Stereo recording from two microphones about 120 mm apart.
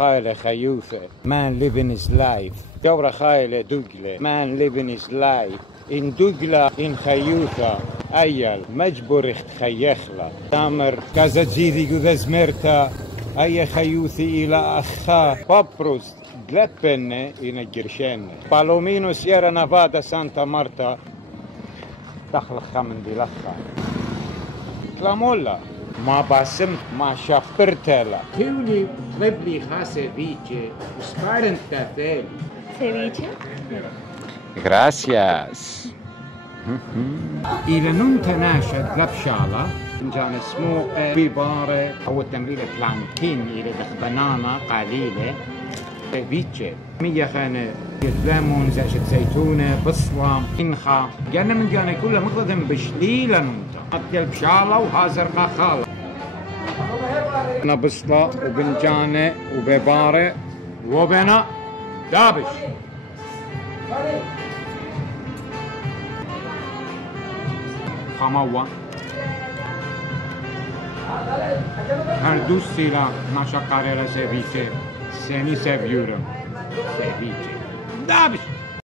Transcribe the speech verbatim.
Chayle Chayufe, man living his life. Yovra Chayle Dugle, man living his life. In Dugla, in Chayufa, Ayal, Majburicht Chayechla. Tamer, Kazadziri Gudazmerta, Aya Chayuthi ila Acha, Paprust, Glepenne in a Girshenne. Palomino, Sierra Nevada, Santa Marta, Dachla Kamendilacha. Klamolla. ما باسم ما شافرتلا تولي طلبلي خاصة ceviche سبارن تافل ceviche gracias إلى نون تناشد لبشالة جان اسمه بيبارة أو تمريرة بلانكين إلى بنانا قليلة ceviche مية خانة ليمون زيت زيتونة بصلة إنخا جانا من جانا كلها مقدم بشليلة نونتا أكل بشالة وهازر قخالة أنا بصلة وبنجانة وببارة وبنا دابش خموة هردوس سيلا ناشا قاريرا ceviche سيني سيفيورا ceviche دابش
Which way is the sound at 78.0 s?
75° left (ahead or behind).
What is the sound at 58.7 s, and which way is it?
Speech, 90° left.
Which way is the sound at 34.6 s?
Centre (ahead or behind).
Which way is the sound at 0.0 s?
75° left (ahead or behind).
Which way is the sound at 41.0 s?
70° left (ahead or behind).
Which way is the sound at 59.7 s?
90° left.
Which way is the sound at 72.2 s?
80° left.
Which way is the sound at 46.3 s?
90° left.